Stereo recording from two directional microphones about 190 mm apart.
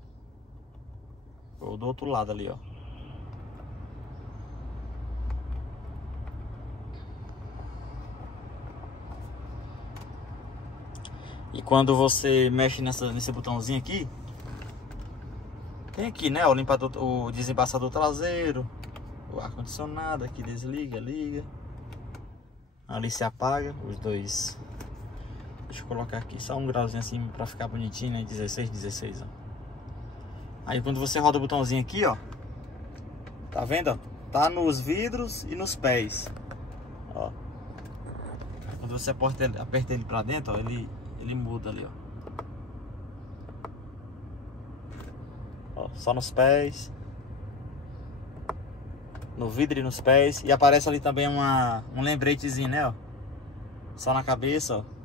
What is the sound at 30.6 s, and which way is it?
Speech, 25° left (ahead or behind).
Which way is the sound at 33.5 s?
15° left (ahead or behind).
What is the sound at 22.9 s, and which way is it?
Speech, 20° left (ahead or behind).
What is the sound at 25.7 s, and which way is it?
Speech, 25° left (ahead or behind).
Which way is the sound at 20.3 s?
25° left (ahead or behind).